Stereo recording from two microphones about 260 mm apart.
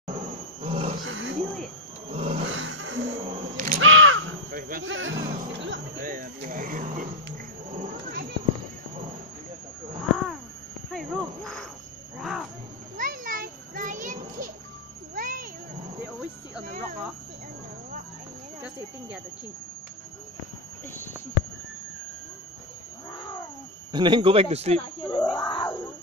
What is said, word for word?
Hey, Ron. Why lion keep? Why? They always sit on the rock, huh? Sit on the rock and then because they think they are the king. And then go back to sleep.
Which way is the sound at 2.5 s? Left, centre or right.
Right.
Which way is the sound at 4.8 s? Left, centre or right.
Right.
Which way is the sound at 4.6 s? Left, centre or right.
Right.